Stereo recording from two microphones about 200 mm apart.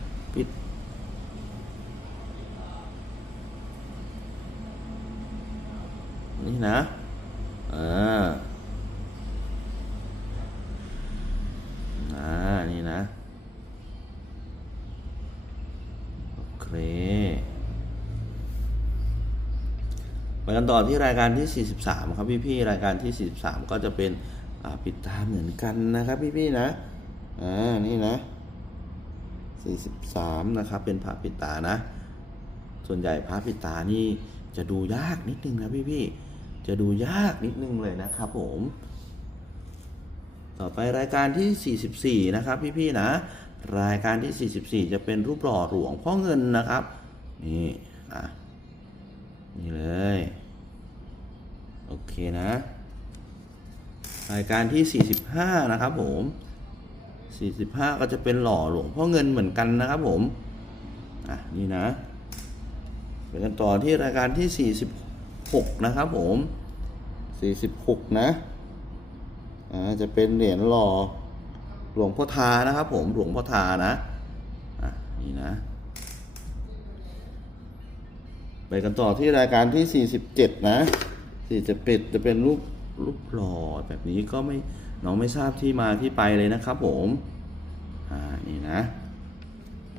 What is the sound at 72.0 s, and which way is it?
A man's voice, 15° left (ahead or behind).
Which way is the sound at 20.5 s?
5° right (ahead or behind).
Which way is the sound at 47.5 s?
5° right (ahead or behind).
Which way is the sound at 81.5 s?
5° left (ahead or behind).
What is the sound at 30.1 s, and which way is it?
Speech, 10° left (ahead or behind).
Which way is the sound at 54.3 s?
Centre (ahead or behind).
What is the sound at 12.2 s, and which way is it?
Mantra, 5° right (ahead or behind).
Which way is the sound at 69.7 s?
20° right (ahead or behind).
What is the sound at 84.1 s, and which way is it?
Speech, 5° right (ahead or behind).